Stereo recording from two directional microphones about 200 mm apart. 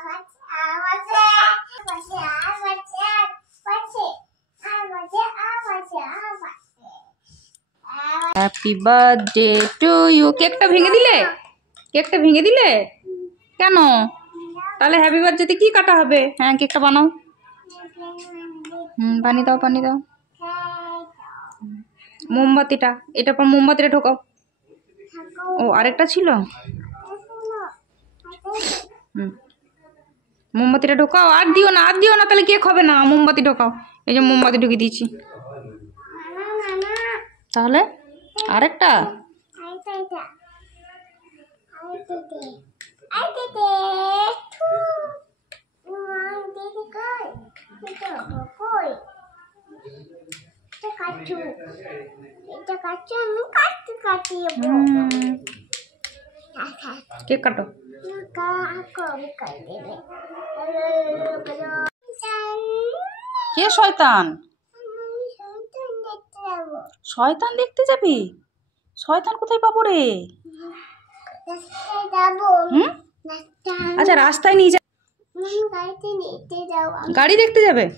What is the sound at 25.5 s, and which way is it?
A woman's voice, 40° right (ahead or behind).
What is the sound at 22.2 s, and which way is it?
A woman's voice, 45° right (ahead or behind).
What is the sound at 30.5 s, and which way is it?
A woman's voice, 45° right (ahead or behind).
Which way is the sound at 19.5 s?
40° right (ahead or behind).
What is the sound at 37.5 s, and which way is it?
Speech, 35° right (ahead or behind).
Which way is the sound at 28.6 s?
50° right (ahead or behind).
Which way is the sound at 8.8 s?
25° right (ahead or behind).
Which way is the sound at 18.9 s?
45° right (ahead or behind).